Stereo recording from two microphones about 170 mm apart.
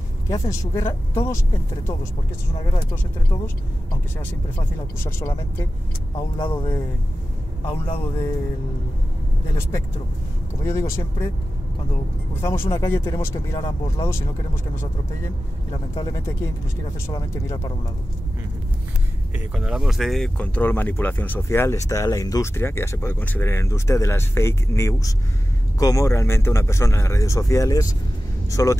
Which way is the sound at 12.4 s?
15° left (ahead or behind).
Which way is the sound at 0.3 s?
15° left (ahead or behind).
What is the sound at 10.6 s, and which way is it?
Speech, 15° left (ahead or behind).